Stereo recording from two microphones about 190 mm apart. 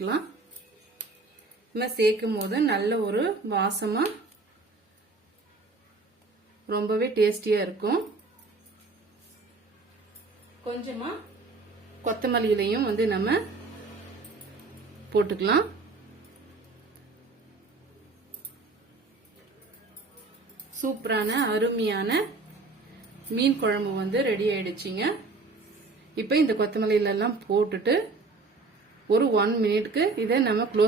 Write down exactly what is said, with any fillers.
நம்ம சேர்க்கும் போது நல்ல ஒரு வாசமா ரொம்பவே டேஸ்டியா இருக்கும். கொஞ்சமா கொத்தமல்லியிலையும் வந்து நம்ம போட்டுக்கலாம். சூப்பரான அருமையான மீன் குழம்பு வந்து ரெடி ஆயிடுச்சுங்க. இப்போ இந்த கொத்தமல்லியில எல்லாம் போட்டுட்டு ஒரு ஒன் மினிட்க்கு இதை நம்ம க்ளோஸ்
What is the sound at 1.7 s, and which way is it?
Speech, 60° right (ahead or behind).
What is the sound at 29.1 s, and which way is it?
Speech, 55° right (ahead or behind).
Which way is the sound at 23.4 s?
70° right (ahead or behind).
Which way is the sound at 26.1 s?
60° right (ahead or behind).